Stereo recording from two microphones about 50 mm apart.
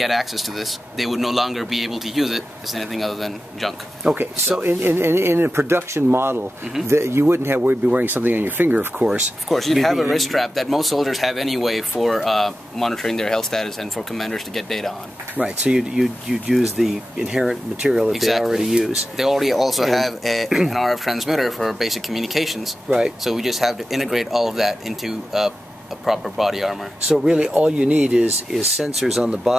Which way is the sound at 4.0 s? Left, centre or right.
Right.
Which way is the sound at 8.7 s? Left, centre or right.
Right.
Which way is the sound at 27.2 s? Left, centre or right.
Centre.